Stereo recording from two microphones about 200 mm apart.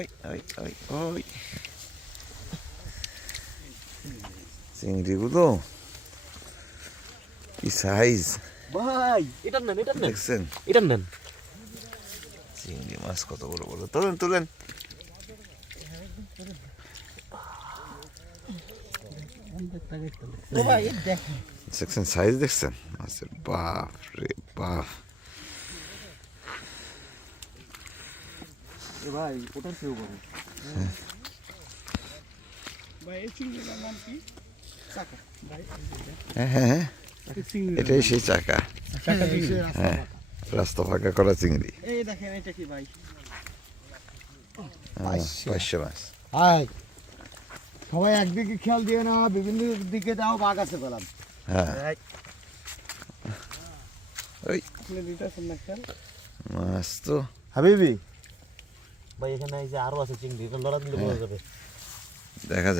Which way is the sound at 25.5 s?
10° right (ahead or behind).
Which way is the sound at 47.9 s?
40° left (ahead or behind).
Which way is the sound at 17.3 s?
20° right (ahead or behind).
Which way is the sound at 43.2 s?
10° right (ahead or behind).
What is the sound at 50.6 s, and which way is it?
Speech, 30° left (ahead or behind).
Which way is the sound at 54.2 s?
15° right (ahead or behind).